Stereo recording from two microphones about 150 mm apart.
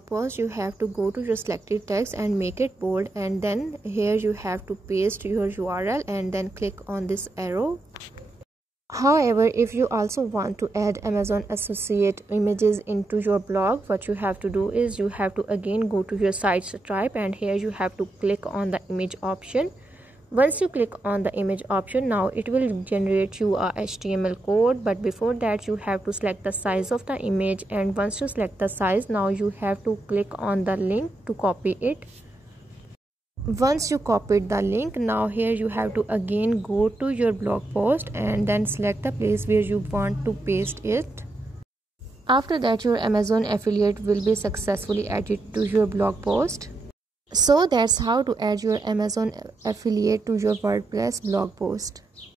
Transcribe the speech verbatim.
First you have to go to your selected text and make it bold, and then here you have to paste your U R L and then click on this arrow. However, if you also want to add Amazon Associate images into your blog, what you have to do is you have to again go to your site's type, and here you have to click on the image option. Once you click on the image option, now it will generate you a H T M L code, but before that you have to select the size of the image, and once you select the size, now you have to click on the link to copy it. Once you copied the link, now here you have to again go to your blog post and then select the place where you want to paste it. After that, your Amazon affiliate will be successfully added to your blog post. So that's how to add your Amazon affiliate to your WordPress blog post.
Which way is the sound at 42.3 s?
30° right (ahead or behind).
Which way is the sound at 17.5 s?
5° right (ahead or behind).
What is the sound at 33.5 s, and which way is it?
A woman's voice, 20° right (ahead or behind).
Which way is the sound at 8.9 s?
20° right (ahead or behind).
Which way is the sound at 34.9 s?
15° right (ahead or behind).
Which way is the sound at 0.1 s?
20° right (ahead or behind).